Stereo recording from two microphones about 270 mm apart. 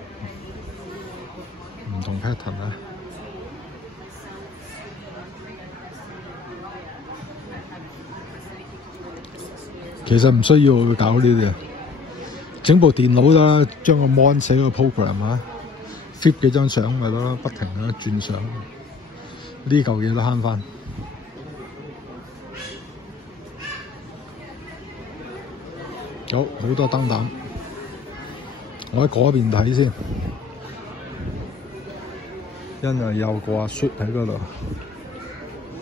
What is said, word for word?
唔同 pattern 啊。其實唔需要搞呢啲啊，整部電腦啦，將個 mon 寫個 program 啊 ，flip 幾張相咪得咯，不停咁轉相，呢嚿嘢都慳翻。有好多燈膽，我喺嗰邊睇先，因為有個阿 Sir 喺嗰度。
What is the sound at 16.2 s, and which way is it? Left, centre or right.
A man's voice, centre.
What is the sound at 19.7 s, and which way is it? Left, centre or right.
Speech, centre.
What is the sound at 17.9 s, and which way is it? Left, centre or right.
Speech, centre.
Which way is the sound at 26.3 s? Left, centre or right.
Centre.